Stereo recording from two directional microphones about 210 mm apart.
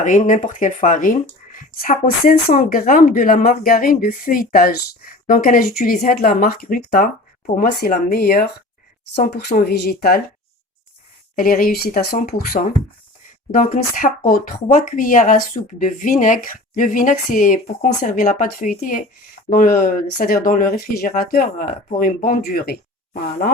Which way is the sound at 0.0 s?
35° left (ahead or behind).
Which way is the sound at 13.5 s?
40° left (ahead or behind).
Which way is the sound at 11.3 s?
40° left (ahead or behind).